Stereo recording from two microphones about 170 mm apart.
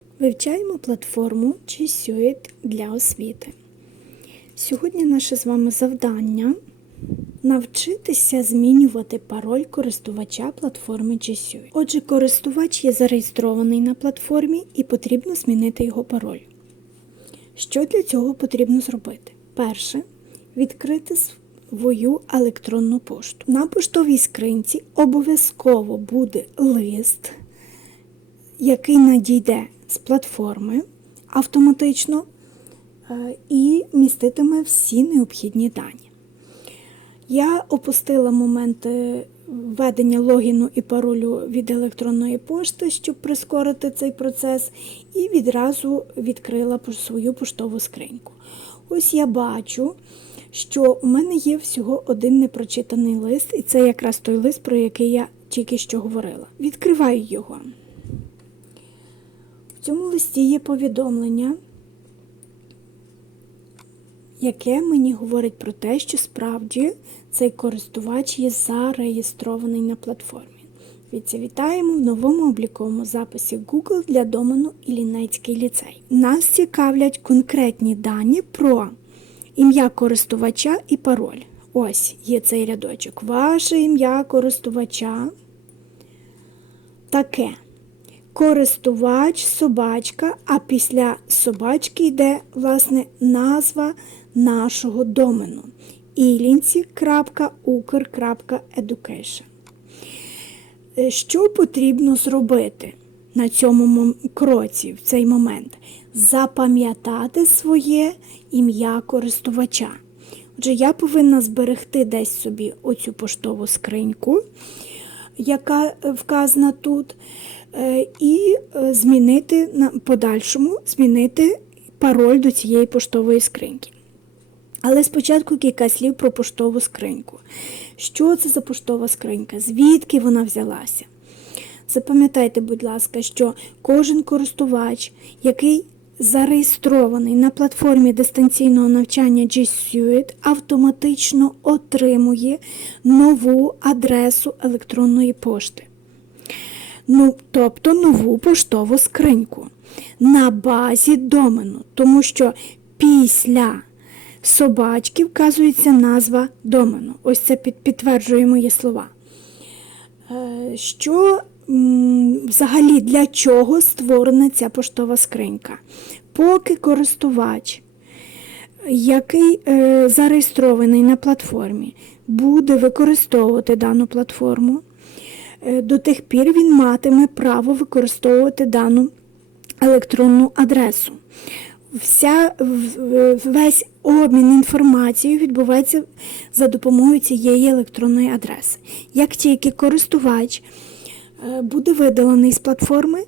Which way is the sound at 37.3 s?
40° right (ahead or behind).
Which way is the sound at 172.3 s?
40° right (ahead or behind).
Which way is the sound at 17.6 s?
35° right (ahead or behind).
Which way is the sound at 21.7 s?
40° right (ahead or behind).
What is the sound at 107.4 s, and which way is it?
Speech, 35° right (ahead or behind).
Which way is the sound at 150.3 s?
45° right (ahead or behind).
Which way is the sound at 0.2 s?
45° right (ahead or behind).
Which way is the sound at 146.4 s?
55° right (ahead or behind).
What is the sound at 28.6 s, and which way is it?
Speech, 40° right (ahead or behind).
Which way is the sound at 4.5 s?
50° right (ahead or behind).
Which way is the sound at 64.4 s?
35° right (ahead or behind).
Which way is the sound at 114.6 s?
35° right (ahead or behind).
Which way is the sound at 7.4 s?
40° right (ahead or behind).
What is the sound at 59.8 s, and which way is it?
Speech, 30° right (ahead or behind).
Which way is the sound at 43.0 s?
40° right (ahead or behind).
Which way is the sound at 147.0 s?
35° right (ahead or behind).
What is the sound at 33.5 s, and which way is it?
Speech, 35° right (ahead or behind).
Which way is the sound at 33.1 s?
20° right (ahead or behind).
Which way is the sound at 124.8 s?
45° right (ahead or behind).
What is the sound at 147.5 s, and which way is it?
A woman's voice, 60° right (ahead or behind).